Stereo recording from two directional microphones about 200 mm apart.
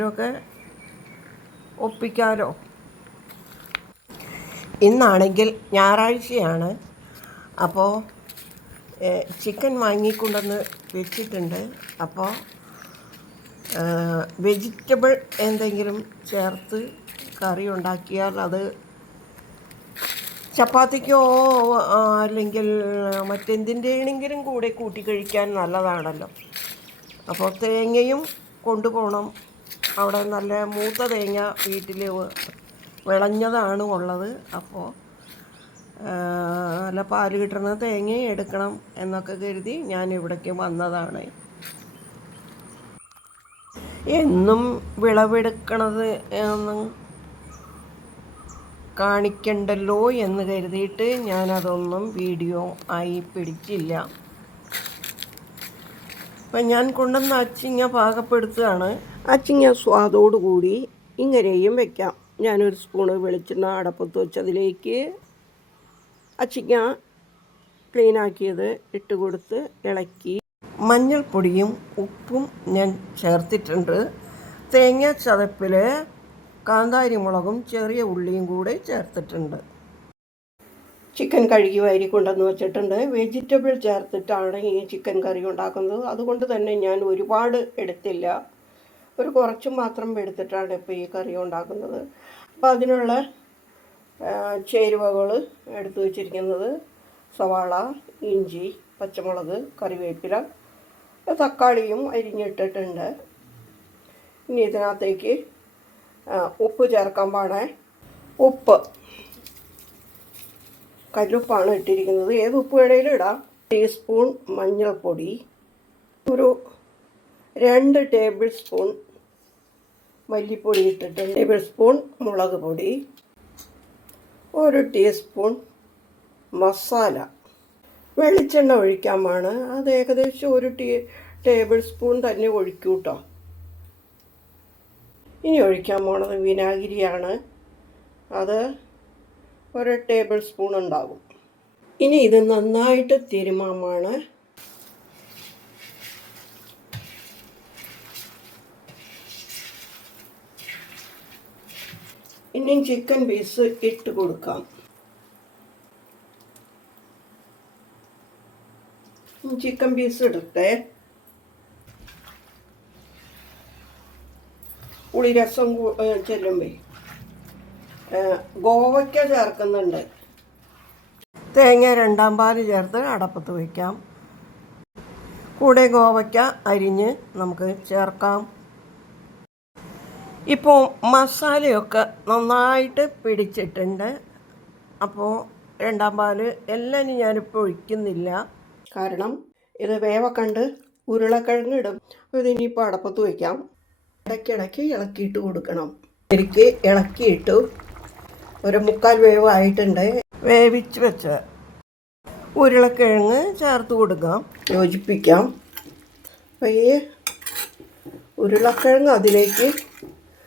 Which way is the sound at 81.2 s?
5° left (ahead or behind).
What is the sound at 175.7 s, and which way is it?
Speech, 15° left (ahead or behind).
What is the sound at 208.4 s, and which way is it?
Speech, 15° left (ahead or behind).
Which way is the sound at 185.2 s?
10° left (ahead or behind).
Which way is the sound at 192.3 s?
20° left (ahead or behind).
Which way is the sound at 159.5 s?
30° left (ahead or behind).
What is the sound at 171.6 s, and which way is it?
Speech, 15° left (ahead or behind).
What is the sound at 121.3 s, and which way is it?
A woman's voice, 10° left (ahead or behind).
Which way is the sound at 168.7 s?
25° left (ahead or behind).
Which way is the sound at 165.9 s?
25° left (ahead or behind).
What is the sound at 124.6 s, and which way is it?
A woman's voice, 10° left (ahead or behind).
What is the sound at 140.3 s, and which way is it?
Speech, 5° left (ahead or behind).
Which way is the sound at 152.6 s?
25° left (ahead or behind).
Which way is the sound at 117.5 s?
10° left (ahead or behind).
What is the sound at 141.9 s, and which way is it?
Speech, 30° left (ahead or behind).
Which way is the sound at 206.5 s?
15° left (ahead or behind).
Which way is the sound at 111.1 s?
10° left (ahead or behind).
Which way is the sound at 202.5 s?
15° left (ahead or behind).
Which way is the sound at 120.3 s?
15° left (ahead or behind).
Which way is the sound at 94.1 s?
10° left (ahead or behind).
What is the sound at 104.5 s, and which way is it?
A woman's voice, 10° left (ahead or behind).